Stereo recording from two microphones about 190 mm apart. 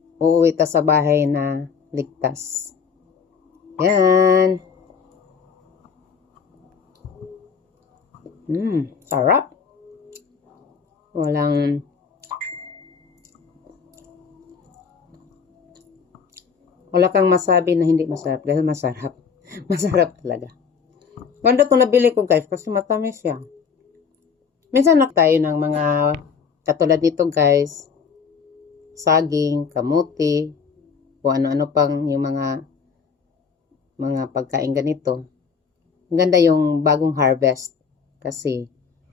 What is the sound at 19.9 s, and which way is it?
Speech, 60° right (ahead or behind).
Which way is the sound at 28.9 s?
15° right (ahead or behind).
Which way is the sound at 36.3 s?
15° right (ahead or behind).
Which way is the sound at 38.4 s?
15° right (ahead or behind).